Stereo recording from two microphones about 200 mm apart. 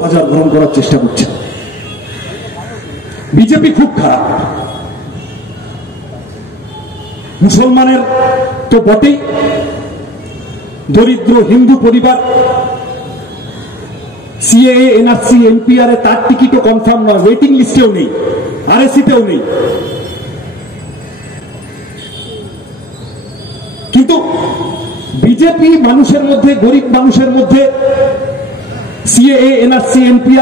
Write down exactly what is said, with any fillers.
বাজার গ্রহণ করার চেষ্টা করছে। বিজেপি খুব খারাপ, মুসলমানের তো বটেই, দরিদ্র হিন্দু পরিবার, সিএএ, এনআরসি, এনপিআর এ তার টিকিটও কনফার্ম নয়, ওয়েটিং লিস্টেও নেই, আরএসিতেও নেই। কিন্তু বিজেপি মানুষের মধ্যে, গরিব মানুষের মধ্যে সিএএ, এনআরসি, এনপিআর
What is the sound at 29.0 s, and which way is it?
Speech, 55° left (ahead or behind).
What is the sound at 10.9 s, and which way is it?
A man's voice, 55° left (ahead or behind).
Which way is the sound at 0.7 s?
55° left (ahead or behind).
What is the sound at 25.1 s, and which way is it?
A man's voice, 55° left (ahead or behind).